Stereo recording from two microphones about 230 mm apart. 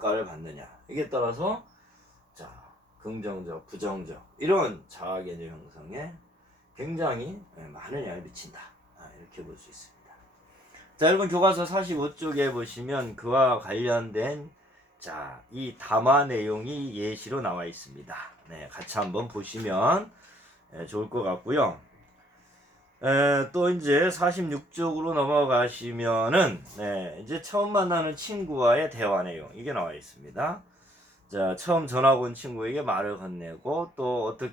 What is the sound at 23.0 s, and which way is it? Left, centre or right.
Speech, centre.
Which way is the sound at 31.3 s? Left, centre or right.
Centre.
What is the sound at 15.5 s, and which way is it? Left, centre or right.
Speech, centre.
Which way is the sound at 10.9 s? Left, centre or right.
Centre.